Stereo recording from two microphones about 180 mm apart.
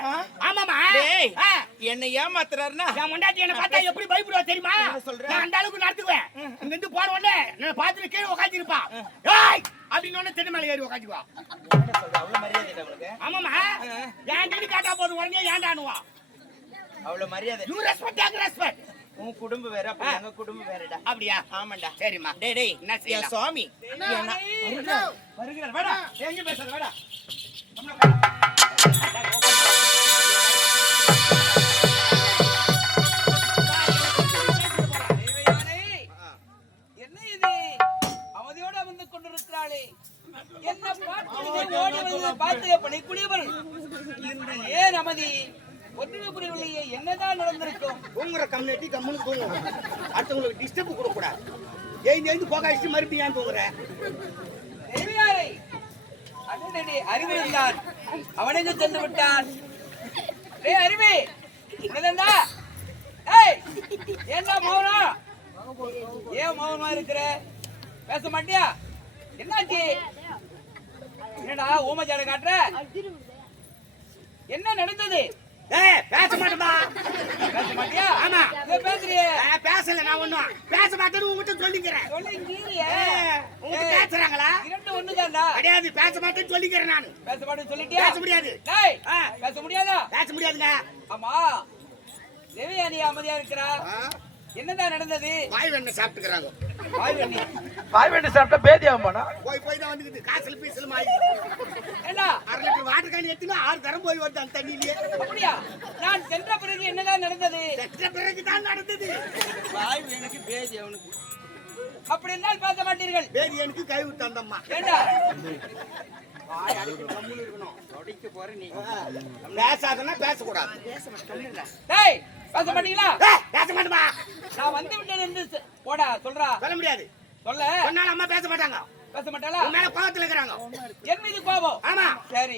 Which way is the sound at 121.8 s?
10° left (ahead or behind).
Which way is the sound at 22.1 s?
10° right (ahead or behind).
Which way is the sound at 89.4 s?
10° left (ahead or behind).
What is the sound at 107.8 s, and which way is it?
Speech, 15° right (ahead or behind).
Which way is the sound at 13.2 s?
10° right (ahead or behind).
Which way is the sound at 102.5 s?
15° right (ahead or behind).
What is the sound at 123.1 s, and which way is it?
A man's voice, 15° right (ahead or behind).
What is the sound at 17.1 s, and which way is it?
A woman's voice, 5° left (ahead or behind).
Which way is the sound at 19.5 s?
5° left (ahead or behind).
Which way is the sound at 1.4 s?
10° right (ahead or behind).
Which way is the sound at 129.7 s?
15° right (ahead or behind).